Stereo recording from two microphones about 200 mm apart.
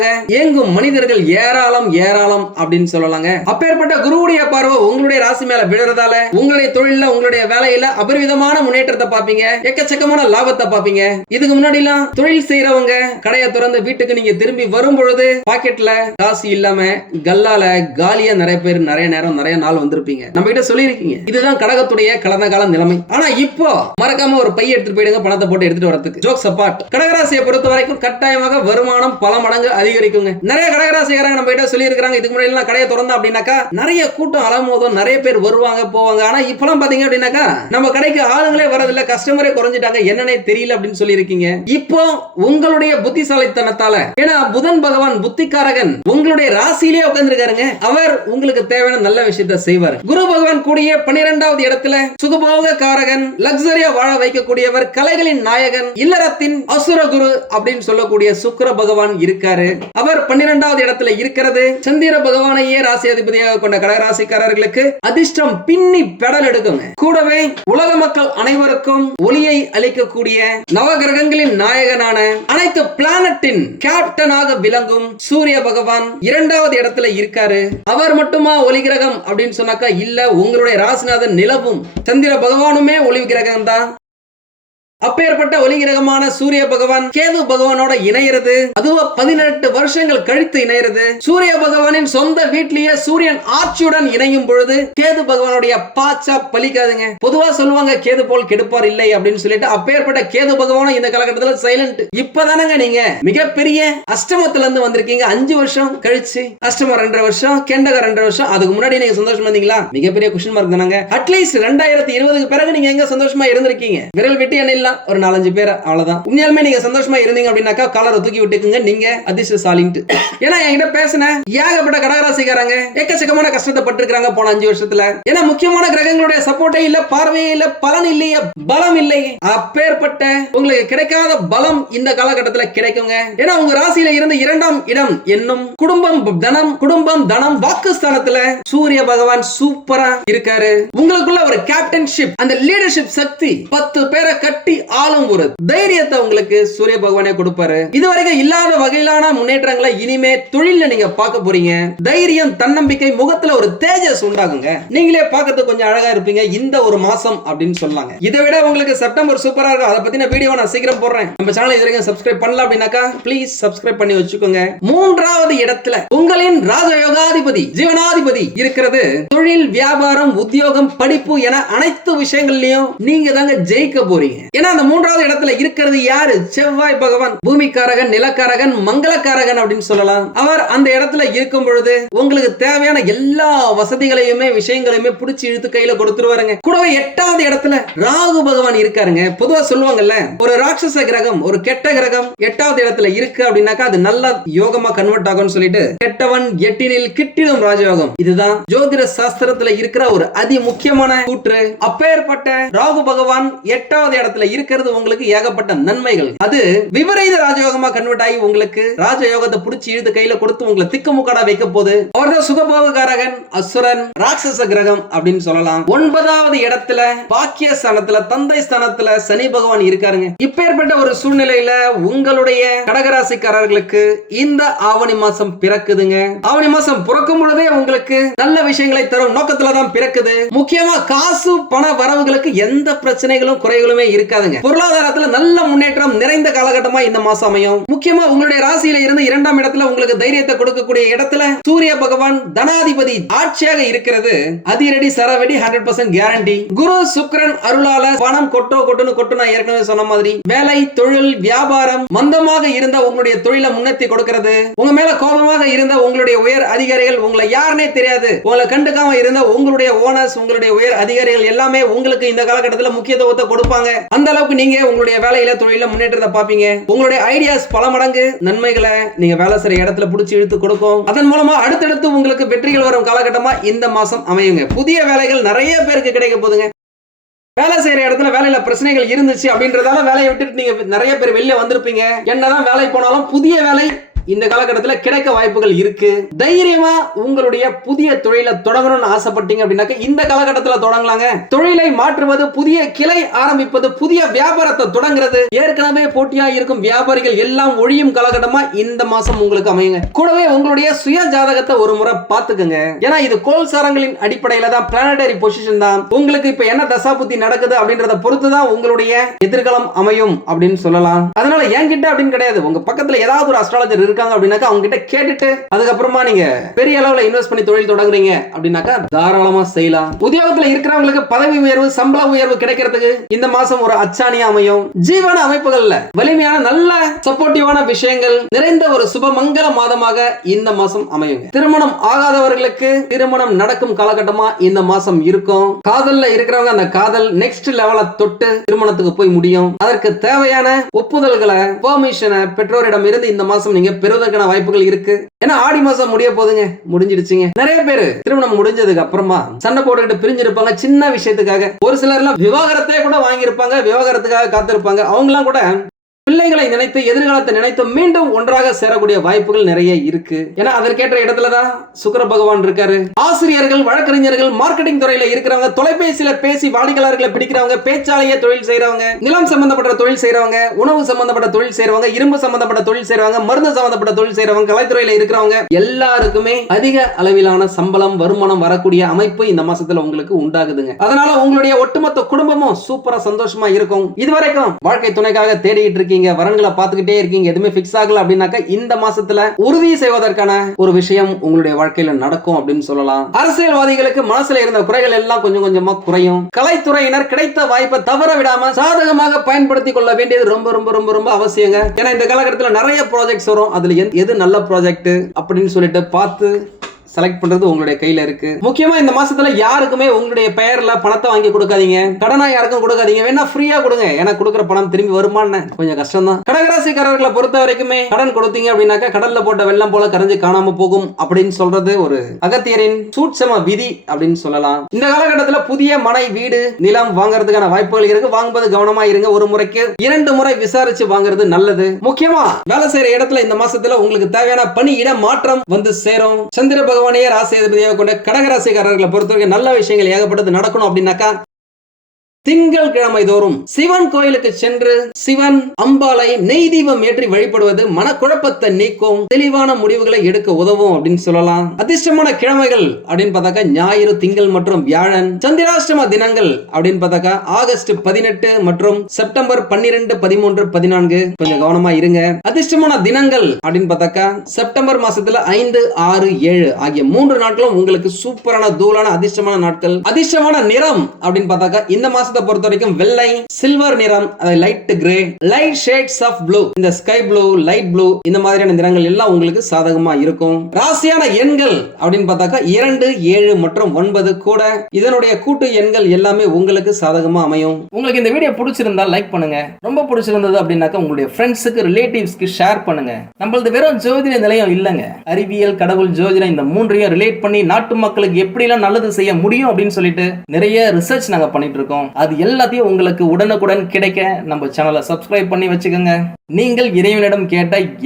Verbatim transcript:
இயங்கும் மனிதர்கள் ஏராளம் ஏராளம் அப்படின்னு சொல்லலாங்க. அப்பேற்பட்ட குருவுடைய பார்வை உங்களுடைய ராசி மேல விழுறதால உங்களுடைய தொழில உங்களுடைய வேலையில அபரிவிதமான முன்னேற்றத்தை பாப்பீங்க, எக்கச்சக்கமான லாபத்தை பாப்பீங்க. இதுக்கு முன்னாடி எல்லாம் தொழில் செய்யறவங்க கடையை திறந்து வீட்டுக்கு நீங்க திரும்பி வரும் பொழுது பாக்கெட்ல காசு இல்லாம கல்லால காலியா நிறைய பேர் நிறைய நேரம் நிறைய நாள் வந்திருப்பீங்க. நம்ம கிட்ட சொல்லிருக்கீங்க இதுதான் கடகத்துடைய கடந்த கால நிலைமை. ஆனா இப்போ மறக்காம ஒரு பைய எடுத்துட்டு போயிடுங்க, பணத்தை போட்டு எடுத்துட்டு வரதுக்கு. ஜோக்ஸ் அபார்ட், கடகராசியை பொறுத்த வரைக்கும் கட்டாயமாக வருமானம் பல மடங்கு அதிகரிக்குங்க. நிறைய கடகராசிக்காரங்க நம்ம கிட்ட சொல்லி இருக்காங்க இதுக்கு முன்னாடி எல்லாம் கடையை திறந்தா அப்படின்னாக்கா நிறைய கூட்டம் அலமோதும், நிறைய பேர் வருவாங்க போவாங்க. ஆனா இப்பெல்லாம் பாத்தீங்க அப்படின்னாக்கா நம்ம கடைக்கு ஆளுங்களே வரதில்ல, கஸ்டமரே குறைஞ்சிட்டாங்க, என்னன்னே தெரியல அப்படின்னு சொல்லி இருக்கீங்க. இப்போ உங்களுடைய புத்திசாலித்தனத்தால, ஏன்னா புதன் பகவான் புத்திகாரகன் உங்களுடைய ராசியிலே உட்கார்ந்திருக்காருங்க, அவர் உங்களுக்கு தேவையான நல்ல விஷயத்தை செய்வார். குரு பகவான் கூடிய பன்னிரெண்டாவது இடத்துல சுகபோக காரகன், லக்ஸரியா வாழ வைக்கக்கூடியவர், கலைகளின் நாயகன், இல்லறத்தின் அசுர குரு அப்படின்னு சொல்லக்கூடிய சுக்கிர பகவான் இருக்காரு. அவர் பன்னிரெண்டாவது இடத்துல இருக்கிறது சந்திர பகவானையே ராசி அதிபதியாக கொண்ட கடகராசிக்காரர்களுக்கு அதிர்ஷ்டம் பின்னி பெடல் எடுக்குங்க. கூடவே உலக மக்கள் அனைவருக்கும் ஒளியை அளிக்கக்கூடிய நவகிரகங்களின் நாயகனான அனைத்து பிளானட்டின் கேப்டனாக விளங்கும் சூரிய பகவான் இரண்டாவது இடத்துல இருக்காரு. அவர் மட்டுமா ஒளி கிரகம் அப்படின்னு சொன்னாக்கா இல்ல, உங்களுடைய ராசிநாதன் நிலவும் சந்திர பகவானுமே ஒளி கிரகம் தான். அப்பேற்பட்ட ஒளி கிரகமான சூரிய பகவான் கேது பகவானோட இணையிறது அதுவா பதினெட்டு வருஷங்கள் கழித்து இணையிறது. சூரிய பகவானின் சொந்த வீட்டிலேயே சூரியன் ஆட்சியுடன் இணையும் பொழுது கேது பகவானுடைய பாச்சா பலிக்காதுங்க. பொதுவா சொல்லுவாங்க கேது போல் கெடுப்பார் இல்லை அப்படின்னு சொல்லிட்டு, அப்பேற்பட்ட கேது பகவானும் இந்த காலகட்டத்தில் சைலண்ட். இப்பதானங்க நீங்க மிகப்பெரிய அஷ்டமத்துல இருந்து வந்திருக்கீங்க. அஞ்சு வருஷம் கழிச்சு அஷ்டமம் ரெண்டரை வருஷம், கெண்டக ரெண்டரை வருஷம், அதுக்கு முன்னாடி நீங்க சந்தோஷமா இருந்தீங்களா? மிகப்பெரிய குஷன் மார்க் தானங்க. அட்லீஸ்ட் ரெண்டாயிரத்தி இருபதுக்கு பிறகு நீங்க எங்க சந்தோஷமா இருந்திருக்கீங்க? விரல் வெட்டி என்ன ஒரு நாலஞ்சு பேர், அவ்வளவுதான். உண்மையாலுமே நீங்க சந்தோஷமா இருந்தீங்க அப்படின்னாக்கா காலரை தூக்கி விட்டுக்குங்க, நீங்க அதிர்ஷ்டசாலின்ட்டு. ஏன்னா என்கிட்ட பேசின ஏகப்பட்ட கடகராசிக்காரங்க எக்கச்சக்கமான கஷ்டத்தை பட்டிருக்காங்க போன அஞ்சு வருஷத்துல. ஏன்னா முக்கியமான கிரகங்களுடைய சப்போர்ட்டே இல்ல, பார்வையே இல்ல, பலன் இல்லையே, பலம் இல்லையே. அப்பேற்பட்ட உங்களுக்கு கிடைக்காத பலம் இந்த காலகட்டத்துல கிடைக்குங்க. ஏன்னா உங்க ராசியில இருந்து இரண்டாம் இடம் என்னும் குடும்பம் தனம் குடும்பம் தனம் வாக்குஸ்தானத்துல சூரிய பகவான் சூப்பரா இருக்காரு. உங்களுக்குள்ள ஒரு கேப்டன்ஷிப், அந்த லீடர்ஷிப் சக்தி, பத்து பேரை கட்டி ஆளும் ஒரு தைரியத்தை உங்களுக்கு சூரிய பகவானே கொடுப்பாரு. இதுவரைக்கும் இல்லாத வகையிலான முன்னேற்றங்களை இனிமே தொழில நீங்க பார்க்க போறீங்க. தைரியம், தன்னம்பிக்கை, முகத்துல ஒரு தேஜஸ் உண்டாகுங்க. நீங்களே பார்க்கிறதுக்கு கொஞ்சம் அழகா இருப்பீங்க இந்த ஒரு மாசம் அப்படின்னு சொல்லாங்க. இதை விட உங்களுக்கு செப்டம்பர் சூப்பரா இருக்கும். அதை பத்தின வீடியோ நான் சீக்கிரம் போடுறேன். நம்ம சேனல் இதுவரைக்கும் சப்ஸ்கிரைப் பண்ணல அப்படின்னாக்கா ப்ளீஸ் சப்ஸ்கிரைப் பண்ணி வச்சுக்கோங்க. மூன்றாவது இடத்துல உங்களின் ராஜயோகாதிபதி ஜீவனாதிபதி இருக்கிறது. தொழில், வியாபாரம், உத்தியோகம், படிப்பு என அனைத்து விஷயங்கள்லயும் நீங்க தாங்க ஜெயிக்க போறீங்க. ஏன்னா அந்த மூன்றாவது இடத்துல இருக்கிறது யாரு? செவ்வாய் பகவான், பூமிக்காரகன், நிலக்காரகன், மங்களக்காரகன் அப்படின்னு சொல்லலாம். அவர் அந்த இடத்துல இருக்கும் பொழுது உங்களுக்கு தேவையான எல்லா வசதிகளையுமே விஷயங்களையுமே பிடிச்சி இழுத்து கையில கொடுத்துருவாருங்க. கூடவே எட்டாவது இடத்துல ராகு பகவான் இருக்காருங்க. பொதுவா சொல்லுவாங்கல்ல, ஒரு ராட்சச கிரகம், ஒரு கெட்ட கிரகம் எட்டாவது இடத்துல இருக்கு அப்படின்னாக்கா அது நல்ல யோகமா கன்வெர்ட் ஆகும்னு சொல்லிட்டு கெட்டவன் எட்டினில் கிட்டிடும் ராஜயோகம். இதுதான் ஜோதிட சாஸ்திரத்துல இருக்கிற ஒரு அதி முக்கியமான கூற்று. அப்பேற்பட்ட ராகு பகவான் எட்டாவது இடத்துல இருக்கிறது உங்களுக்கு ஏகப்பட்ட நன்மைகள். அது விபரீத ராஜயோகமா கன்வெர்ட் ஆகி உங்களுக்கு ராஜயோகத்தை புடிச்சு இழுத்து கையில கொடுத்து உங்களை திக்குமுக்காடா வைக்க போது. அவர்தான் சுகபோககாரகன், அசுரன், ராட்சச கிரகம் அப்படின்னு சொல்லலாம். ஒன்பதாவது இடத்துல பாக்கிய ஸ்தானத்துல, தந்தை ஸ்தானத்துல சனி பகவான் இருக்காருங்க. இப்பேற்பட்ட ஒரு சூழ்நிலையில உங்களுடைய கடகராசிக்காரர்களுக்கு இந்த ஆவணி மாசம் பிறக்குதுங்க. ஆவணி மாசம் பிறக்கும் பொழுதே உங்களுக்கு நல்ல விஷயங்களை தரும் நோக்கத்துலதான் பிறக்குது. முக்கியமா காசு பண வரவுகளுக்கு எந்த பிரச்சனைகளும் குறைகளுமே இருக்காதுங்க. பொருளாதாரத்துல நல்ல முன்னேற்றம் நிறைந்த காலகட்டமா இந்த மாசம் அமையும். முக்கியமா உங்களுடைய ராசியில இருந்து இரண்டாம் இடத்துல உங்களுக்கு தைரியத்தை கொடுக்கக்கூடிய இடத்துல சூரிய பகவான் தனாதிபதி ஆட்சியாக இருக்கிறது. அதிரடி சரவெடி ஹண்ட்ரட் பர்சன்ட் கேரண்டி. குரு சுக்கிரன் அருளால பணம் கொட்டோ கொட்டுன்னு கொட்டு. நான் ஏற்கனவே சொன்ன மாதிரி வேலை, தொழில், வியாபாரம் மந்தமாக இருந்த உங்களுடைய தொழிலை முன்னேற்றி கொடுக்கிறது. உங்க மேல கோபமாக இருந்த உங்களுடைய உயர் அதிகாரிகள், உங்களை யாருன்னே தெரியாது உங்களை கண்டுக்காம இருந்த உங்களுடைய ஓனர்ஸ், உங்களுடைய உயர் அதிகாரிகள் எல்லாமே உங்களுக்கு இந்த காலகட்டத்தில் முக்கியத்துவத்தை கொடுப்பாங்க. அந்த அளவுக்கு நீங்க உங்களுடைய வேலையில தொழில முன்னேற்றத்தை பாப்பீங்க. உங்களுடைய ஐடியாஸ் பல மடங்கு நன்மைகளை நீங்க வேலை செய்யற இடத்துல புடிச்சு இழுத்து கொடுக்கும். அதன் மூலமா அடுத்தடுத்து உங்களுக்கு வெற்றிகள் வரும் காலகட்டமா இந்த மாசம் அமையுங்க. புதிய வேலைகள் நிறைய பேருக்கு கிடைக்க போதுங்க. வேலை செய்யற இடத்துல வேலையில பிரச்சனைகள் இருந்துச்சு அப்படின்றதால வேலையை விட்டுட்டு நீங்க நிறைய பேர் வெளியே வந்திருப்பீங்க. என்னதான் வேலை போனாலும் புதிய வேலை இந்த காலகட்டத்தில் கிடைக்க வாய்ப்புகள் இருக்கு. தைரியமா உங்களுடைய புதிய தொழிலை தொடங்கணும்னு ஆசைப்பட்டீங்க அப்படின்னாக்க இந்த காலகட்டத்தில் தொடங்கலாங்க. தொழிலை மாற்றுவது, புதிய கிளை ஆரம்பிப்பது, புதிய வியாபாரத்தை தொடங்குறது, ஏற்கனவே போட்டியா இருக்கும் வியாபாரிகள் எல்லாம் ஒழியும் காலகட்டமா இந்த மாசம் உங்களுக்கு அமையுங்க. கூடவே உங்களுடைய சுய ஜாதகத்தை ஒரு முறை பார்த்துக்கங்க. ஏன்னா இது கோல் சாரங்களின் அடிப்படையில தான், பிளானடரி பொசிஷன் தான். உங்களுக்கு இப்ப என்ன தசாபுத்தி நடக்குது அப்படின்றத பொறுத்து தான் உங்களுடைய எதிர்காலம் அமையும் அப்படின்னு சொல்லலாம். அதனால என்கிட்ட அப்படின்னு கிடையாது, உங்க பக்கத்துல ஏதாவது ஒரு அஸ்ட்ராலஜர் இருக்காங்க அப்படின்னாக்கா அவங்க கிட்ட கேட்டுட்டு அதுக்கப்புறமா நீங்க பெரிய அளவுல இன்வெஸ்ட் பண்ணி தொழில் தொடங்குறீங்க அப்படின்னாக்கா தாராளமா செய்யலாம். உத்தியோகத்துல இருக்கிறவங்களுக்கு பதவி உயர்வு, சம்பள உயர்வு கிடைக்கிறதுக்கு இந்த மாசம் ஒரு அச்சாணியா அமையும். ஜீவன அமைப்புகள்ல வலிமையான நல்ல சப்போர்ட்டிவான விஷயங்கள் நிறைந்த ஒரு சுபமங்கல மாதமாக இந்த மாசம் அமையுங்க. திருமணம் ஆகாதவர்களுக்கு திருமணம் நடக்கும் காலகட்டமா இந்த மாசம் இருக்கும். காதல்ல இருக்கிறவங்க அந்த காதல் நெக்ஸ்ட் லெவல தொட்டு திருமணத்துக்கு போய் முடியும். அதற்கு தேவையான ஒப்புதல்களை, பெர்மிஷனை பெற்றோரிடம் இருந்து இந்த மாசம் நீங்க பெறுவதற்கான வாய்ப்புகள் இருக்கு. ஏன்னா ஆடி மாசம் முடிய போதுங்க, முடிஞ்சிடுச்சுங்க. நிறைய பேர் திருமணம் முடிஞ்சதுக்கு அப்புறமா சண்டை போட்டுக்கிட்டு பிரிஞ்சிருப்பாங்க சின்ன விஷயத்துக்காக. ஒரு சிலர் எல்லாம் விவாகரத்தையே கூட வாங்கியிருப்பாங்க, விவாகரத்துக்காக காத்திருப்பாங்க. அவங்க எல்லாம் கூட பிள்ளைகளை நினைத்து, எதிர்காலத்தை நினைத்து மீண்டும் ஒன்றாக சேரக்கூடிய வாய்ப்புகள் நிறைய இருக்கு. ஏன்னா அதற்கேற்ற இடத்துலதான் சுக்கிர பகவான் இருக்காரு. ஆசிரியர்கள், வழக்கறிஞர்கள், மார்க்கெட்டிங் துறையில இருக்கிறவங்க, தொலைபேசியில பேசி வாடிக்கையாளர்களை பிடிக்கிறவங்க, பேச்சாலையே தொழில் செய்யறவங்க, நிலம் சம்பந்தப்பட்ட தொழில் செய்யறவங்க, உணவு சம்பந்தப்பட்ட தொழில் செய்யறவங்க, இரும்பு சம்பந்தப்பட்ட தொழில் செய்யறவங்க, மருந்து சம்பந்தப்பட்ட தொழில் செய்யறவங்க, கலைத்துறையில இருக்கிறவங்க எல்லாருக்குமே அதிக அளவிலான சம்பளம், வருமானம் வரக்கூடிய அமைப்பு இந்த மாசத்துல உங்களுக்கு உண்டாகுதுங்க. அதனால உங்களுடைய ஒட்டுமொத்த குடும்பமும் சூப்பரா சந்தோஷமா இருக்கும். இதுவரைக்கும் வாழ்க்கை துணைக்காக தேடிட்டு இருக்கீங்க, வரன்களை பார்த்துக்கிட்டே இருக்கீங்க, எதுவுமே பிக்ஸ் ஆகல அப்படின்னாக்க இந்த மாசத்துல உறுதி செய்வதற்கான ஒரு விஷயம் உங்களுடைய வாழ்க்கையில நடக்கும் அப்படின்னு சொல்லலாம். அரசியல்வாதிகளுக்கு மனசுல இருந்த குறைகள் எல்லாம் கொஞ்சம் கொஞ்சமா குறையும். கலைத்துறையினர் கிடைத்த வாய்ப்பை தவற விடாம சாதகமாக பயன்படுத்திக் கொள்ள வேண்டியது ரொம்ப ரொம்ப ரொம்ப ரொம்ப அவசியங்க. ஏன்னா இந்த காலகட்டத்தில் நிறைய ப்ராஜெக்ட்ஸ் வரும். அதுல எது நல்ல ப்ராஜெக்ட் அப்படின்னு சொல்லிட்டு பார்த்து செலக்ட் பண்றது உங்களுடைய கையில இருக்கு. முக்கியமா இந்த மாசத்துல யாருக்குமே உங்களுடைய பெயர்ல பணத்தை வாங்கி கொடுக்காதீங்க, கடனா யாருக்கும் கொடுக்காதீங்க. வேணா ஃப்ரீயா கொடுங்க, ஏன்னா கொடுக்குற பணம் திரும்பி வருமானு கொஞ்சம் கஷ்டம் தான். கடகராசிக்காரர்களை பொறுத்த வரைக்குமே கடன் கொடுத்தீங்க அப்படின்னாக்கா கடல்ல போட்ட வெள்ளம் போல கரைஞ்சு காணாம போகும் அப்படின்னு சொல்றது ஒரு அகத்தியரின் சூட்சம விதி அப்படின்னு சொல்லலாம். இந்த காலகட்டத்தில் புதிய மனை, வீடு, நிலம் வாங்குறதுக்கான வாய்ப்புகள் இருக்கு. வாங்கும்போது கவனமா இருங்க. ஒரு முறைக்கு இரண்டு முறை விசாரிச்சு வாங்குறது நல்லது. முக்கியமா வேலை செய்யற இடத்துல இந்த மாசத்துல உங்களுக்கு தேவையான பணி இட மாற்றம் வந்து சேரும். சந்திர பகவான் ராசியாதிபதியாக கொண்ட கடகராசிக்காரர்களை பொறுத்தவரைக்கும் நல்ல விஷயங்கள் ஏகப்பட்டது நடக்கணும் அப்படின்னாக்கா திங்கள் கிழமை தோறும் சிவன் கோயிலுக்கு சென்று சிவன், அம்பாளை நெய் தீபம் ஏற்றி வழிபடுவது மனக்குழப்பத்தை நீக்கும், தெளிவான முடிவுகளை எடுக்க உதவும் அப்படின்னு சொல்லலாம். அதிர்ஷ்டமான கிழமைகள் அப்படின்னு பார்த்தாக்கா ஞாயிறு, திங்கள் மற்றும் வியாழன். சந்திராஷ்டம தினங்கள் அப்படின்னு பார்த்தாக்கா ஆகஸ்ட் பதினெட்டு மற்றும் செப்டம்பர் பன்னிரண்டு, பதிமூன்று, பதினான்கு. கொஞ்சம் கவனமா இருங்க. அதிர்ஷ்டமான தினங்கள் அப்படின்னு பார்த்தாக்கா செப்டம்பர் மாசத்துல ஐந்து, ஆறு, ஏழு ஆகிய மூன்று நாட்களும் உங்களுக்கு சூப்பரான தூளான அதிர்ஷ்டமான நாட்கள். அதிர்ஷ்டமான நிறம் அப்படின்னு பார்த்தாக்கா இந்த மாசம் பொறுத்த வரைக்கும் வெள்ளை, சில்வர் நிறம், light grey, light shades of blue, இந்த ஸ்கை ப்ளூ, லைட் ப்ளூ, இந்த மாதிரியான நிறங்கள் எல்லாம் உங்களுக்கு சாதகமா இருக்கும். ராசியான எண்கள் அப்படின்னு பார்த்தாக்கா இரண்டு, ஏழு மற்றும் ஒன்பது கூட இதனுடைய கூட்டு எண்கள் எல்லாமே உங்களுக்கு சாதகமா அமையும். உங்களுக்கு இந்த வீடியோ பிடிச்சிருந்தா லைக் பண்ணுங்க. ரொம்ப பிடிச்சிருந்தது அப்படின்னாக்கா உங்களுடைய ஃப்ரெண்ட்ஸுக்கு, ரிலேட்டிவ்ஸ்க்கு ஷேர் பண்ணுங்க. நம்மளது வெறும் ஜோதிட நிலையம் இல்லங்க, அறிவியல், கடவுள், ஜோதிடம் இந்த மூன்றையும் ரிலேட் பண்ணி நாட்டு மக்களுக்கு எப்படி எல்லாம் நல்லது செய்ய முடியும் அப்படின்னு சொல்லிட்டு நிறைய ரிசர்ச் நாங்க பண்ணிட்டு இருக்கோம். அது எல்லாத்தையும் உங்களுக்கு உடனுக்குடன் கிடைக்க நம்ம சேனலை சப்ஸ்கிரைப் பண்ணி வச்சுக்கோங்க. நீங்கள் இறைவனிடம் கேட்ட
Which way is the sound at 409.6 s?
25° right (ahead or behind).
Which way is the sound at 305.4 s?
20° right (ahead or behind).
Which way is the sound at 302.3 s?
15° right (ahead or behind).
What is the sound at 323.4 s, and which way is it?
A woman's voice, 15° right (ahead or behind).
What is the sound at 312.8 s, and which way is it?
A man's voice, 15° right (ahead or behind).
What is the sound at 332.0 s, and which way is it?
A man's voice, 20° right (ahead or behind).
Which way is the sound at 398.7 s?
20° right (ahead or behind).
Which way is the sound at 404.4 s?
15° right (ahead or behind).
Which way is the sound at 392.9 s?
20° right (ahead or behind).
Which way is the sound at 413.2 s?
20° right (ahead or behind).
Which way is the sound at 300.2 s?
20° right (ahead or behind).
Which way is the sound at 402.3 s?
20° right (ahead or behind).